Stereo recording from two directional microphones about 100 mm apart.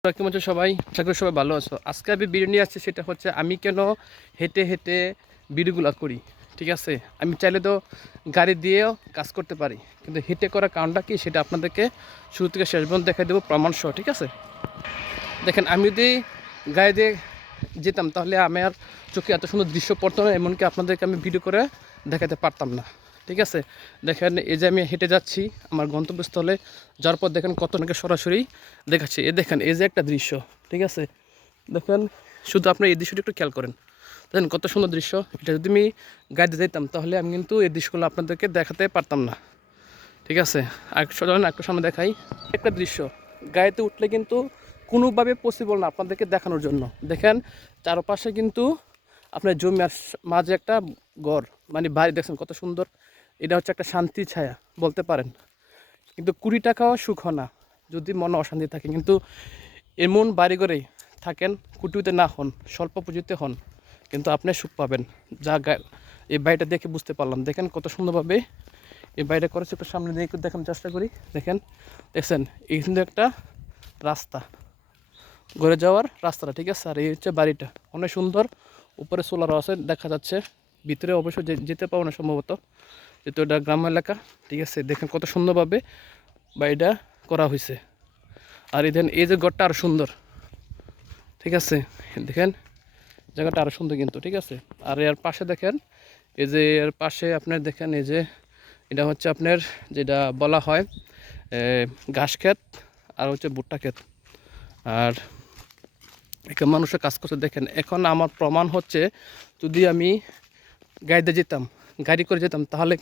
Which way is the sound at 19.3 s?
50° right (ahead or behind).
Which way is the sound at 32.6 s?
25° right (ahead or behind).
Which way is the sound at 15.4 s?
10° right (ahead or behind).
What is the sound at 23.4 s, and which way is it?
Speech, 10° right (ahead or behind).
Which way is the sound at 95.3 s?
30° right (ahead or behind).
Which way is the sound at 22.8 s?
25° right (ahead or behind).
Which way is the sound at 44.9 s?
25° right (ahead or behind).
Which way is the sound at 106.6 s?
30° right (ahead or behind).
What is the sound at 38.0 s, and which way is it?
Speech, 25° right (ahead or behind).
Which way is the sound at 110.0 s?
30° right (ahead or behind).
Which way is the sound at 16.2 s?
45° left (ahead or behind).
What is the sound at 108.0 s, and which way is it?
Speech, centre (ahead or behind).